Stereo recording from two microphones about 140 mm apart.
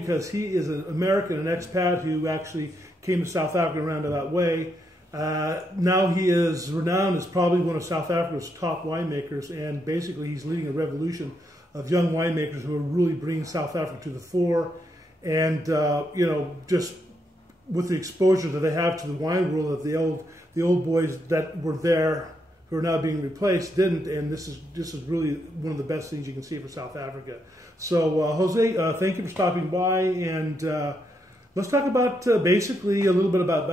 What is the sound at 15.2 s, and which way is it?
Speech, 25° right (ahead or behind).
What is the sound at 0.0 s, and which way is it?
Speech, 25° right (ahead or behind).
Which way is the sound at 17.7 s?
25° right (ahead or behind).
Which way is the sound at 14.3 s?
35° right (ahead or behind).